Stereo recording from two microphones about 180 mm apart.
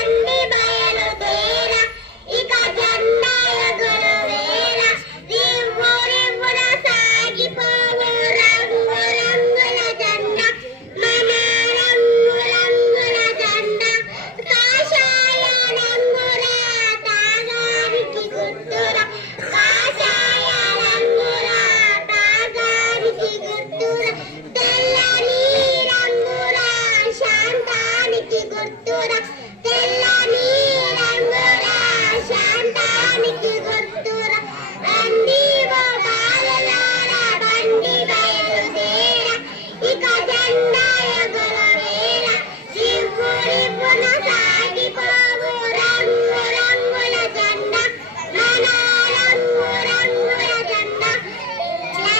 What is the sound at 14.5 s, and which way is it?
Child singing, 60° right (ahead or behind).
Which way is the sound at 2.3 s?
70° right (ahead or behind).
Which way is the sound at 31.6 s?
70° right (ahead or behind).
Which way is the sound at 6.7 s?
65° right (ahead or behind).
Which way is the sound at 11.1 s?
40° right (ahead or behind).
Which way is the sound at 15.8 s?
60° right (ahead or behind).